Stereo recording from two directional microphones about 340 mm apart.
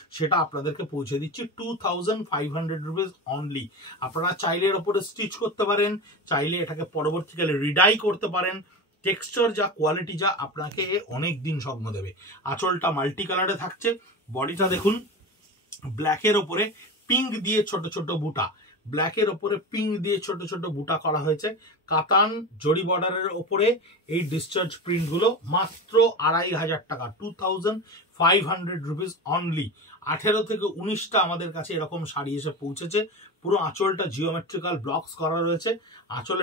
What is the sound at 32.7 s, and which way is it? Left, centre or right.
Speech, centre.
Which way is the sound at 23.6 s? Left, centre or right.
Centre.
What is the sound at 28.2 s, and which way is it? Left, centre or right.
Speech, centre.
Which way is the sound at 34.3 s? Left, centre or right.
Centre.